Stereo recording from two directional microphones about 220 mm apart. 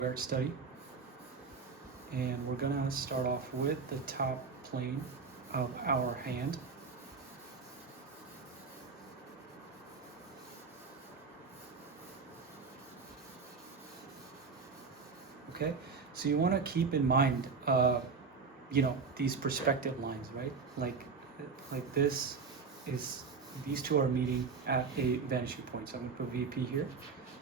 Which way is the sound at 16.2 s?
45° right (ahead or behind).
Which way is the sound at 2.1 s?
45° right (ahead or behind).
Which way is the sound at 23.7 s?
45° right (ahead or behind).